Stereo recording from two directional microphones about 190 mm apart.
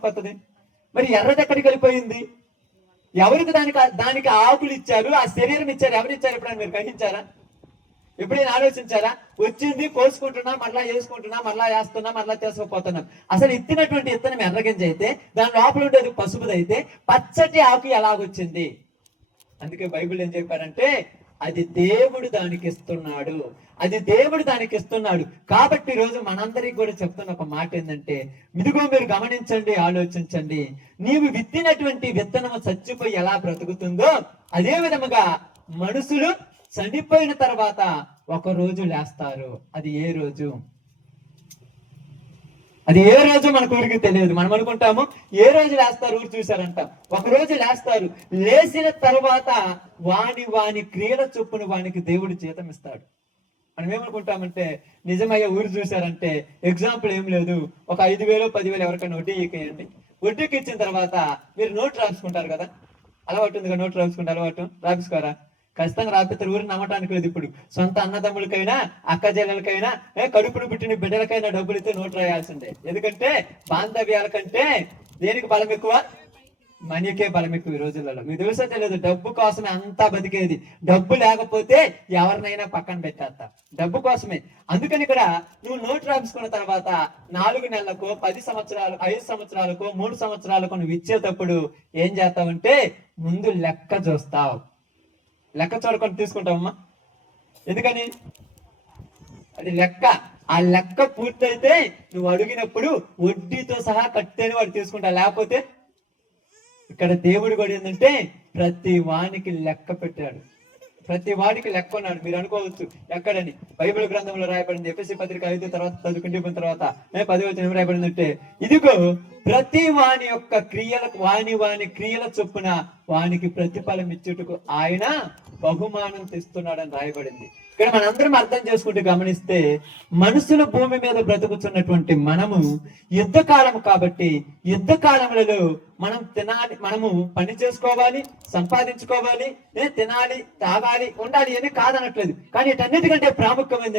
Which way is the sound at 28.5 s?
50° right (ahead or behind).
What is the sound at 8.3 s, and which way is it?
Speech, 45° right (ahead or behind).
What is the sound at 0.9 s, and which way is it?
Speech, 50° right (ahead or behind).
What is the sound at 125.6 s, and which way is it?
Speech, 50° right (ahead or behind).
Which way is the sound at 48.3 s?
45° right (ahead or behind).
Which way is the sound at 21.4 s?
50° right (ahead or behind).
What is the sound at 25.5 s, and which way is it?
Speech, 50° right (ahead or behind).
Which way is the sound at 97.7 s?
45° right (ahead or behind).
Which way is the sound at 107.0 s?
50° right (ahead or behind).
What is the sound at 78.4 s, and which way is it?
Speech, 50° right (ahead or behind).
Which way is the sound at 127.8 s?
50° right (ahead or behind).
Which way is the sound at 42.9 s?
50° right (ahead or behind).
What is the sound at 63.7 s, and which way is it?
A man's voice, 50° right (ahead or behind).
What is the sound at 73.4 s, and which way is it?
Speech, 50° right (ahead or behind).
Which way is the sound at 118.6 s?
50° right (ahead or behind).